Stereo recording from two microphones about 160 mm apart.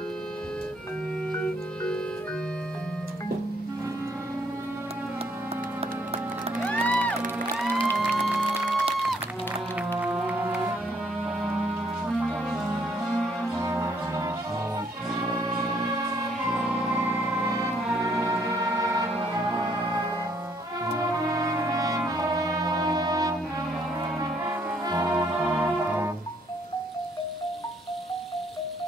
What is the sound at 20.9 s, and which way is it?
Brass instrument, 20° right (ahead or behind).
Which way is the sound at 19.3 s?
20° right (ahead or behind).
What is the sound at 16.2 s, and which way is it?
Music, 5° right (ahead or behind).